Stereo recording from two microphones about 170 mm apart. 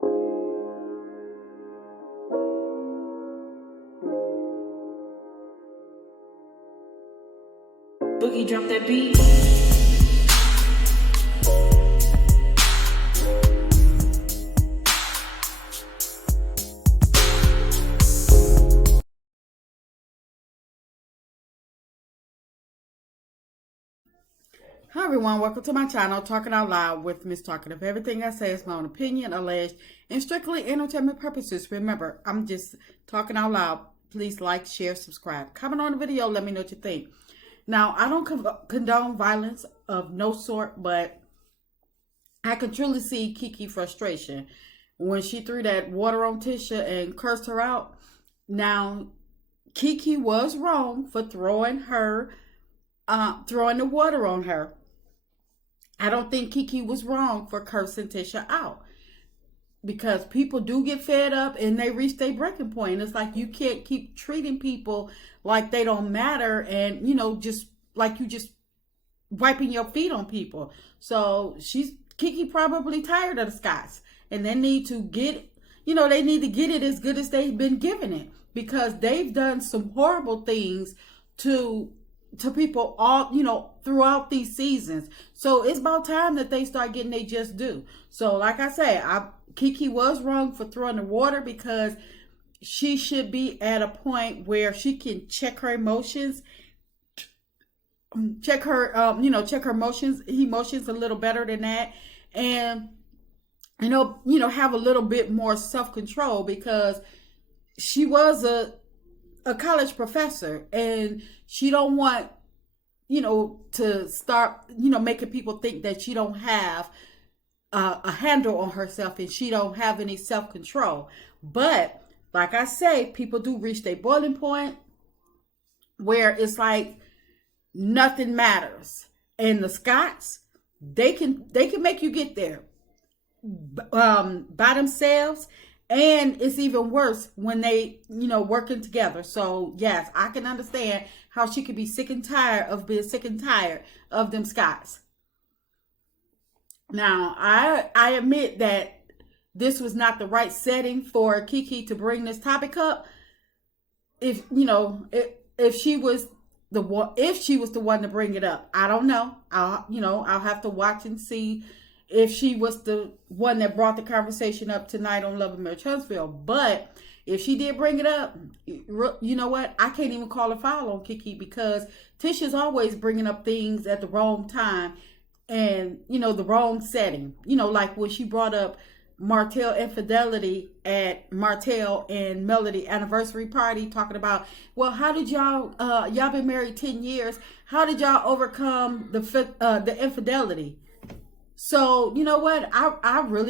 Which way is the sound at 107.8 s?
20° right (ahead or behind).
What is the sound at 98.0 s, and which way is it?
A woman's voice, 20° right (ahead or behind).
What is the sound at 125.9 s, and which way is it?
Speech, 15° right (ahead or behind).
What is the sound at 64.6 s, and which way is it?
Speech, 15° right (ahead or behind).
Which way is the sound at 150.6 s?
15° right (ahead or behind).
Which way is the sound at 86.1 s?
15° right (ahead or behind).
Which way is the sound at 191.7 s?
20° right (ahead or behind).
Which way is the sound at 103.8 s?
15° right (ahead or behind).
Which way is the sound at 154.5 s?
20° right (ahead or behind).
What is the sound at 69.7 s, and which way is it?
A woman's voice, 20° right (ahead or behind).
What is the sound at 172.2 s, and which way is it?
Speech, 20° right (ahead or behind).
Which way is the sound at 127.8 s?
10° right (ahead or behind).